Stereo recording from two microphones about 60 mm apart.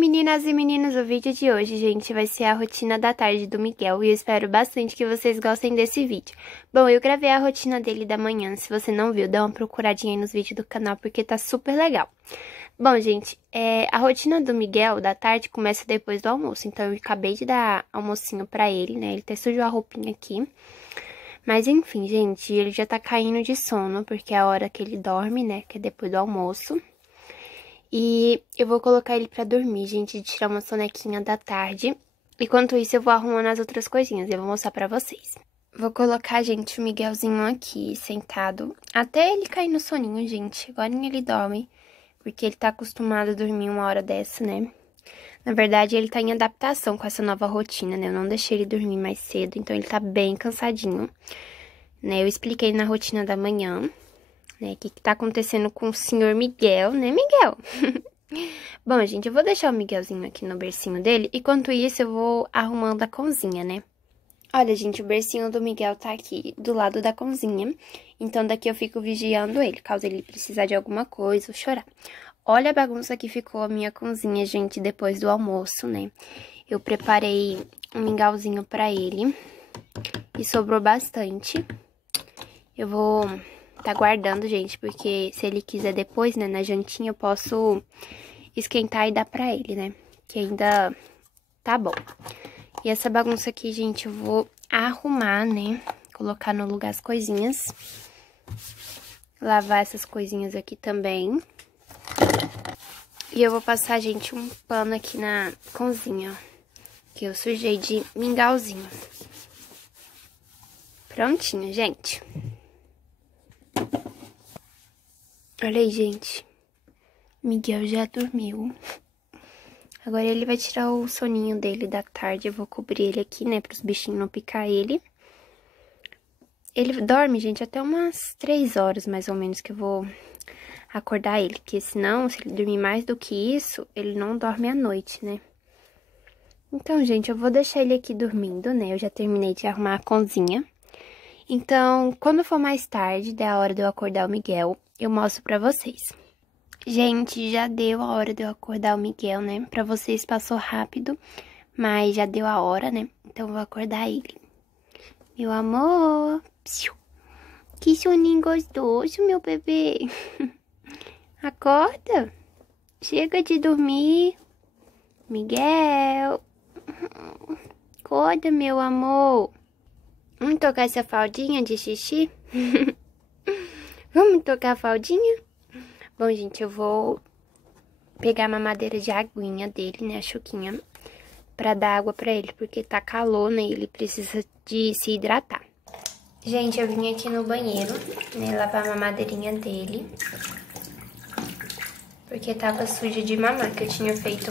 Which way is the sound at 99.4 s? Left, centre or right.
Right.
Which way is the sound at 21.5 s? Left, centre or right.
Right.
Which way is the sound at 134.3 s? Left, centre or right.
Right.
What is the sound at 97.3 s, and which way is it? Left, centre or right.
Speech, right.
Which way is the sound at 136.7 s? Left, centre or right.
Right.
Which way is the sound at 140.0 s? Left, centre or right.
Centre.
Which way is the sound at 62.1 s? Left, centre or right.
Centre.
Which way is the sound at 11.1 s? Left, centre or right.
Right.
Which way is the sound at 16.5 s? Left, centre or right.
Right.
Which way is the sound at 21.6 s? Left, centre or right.
Right.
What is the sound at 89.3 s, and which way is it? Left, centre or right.
A woman's voice, right.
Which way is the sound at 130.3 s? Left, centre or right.
Centre.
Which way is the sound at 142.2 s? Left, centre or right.
Right.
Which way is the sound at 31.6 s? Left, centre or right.
Right.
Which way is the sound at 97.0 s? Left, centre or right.
Right.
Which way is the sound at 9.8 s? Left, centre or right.
Right.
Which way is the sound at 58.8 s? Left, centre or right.
Right.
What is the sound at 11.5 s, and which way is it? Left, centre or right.
A woman's voice, right.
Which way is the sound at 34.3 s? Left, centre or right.
Centre.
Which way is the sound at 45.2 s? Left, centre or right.
Centre.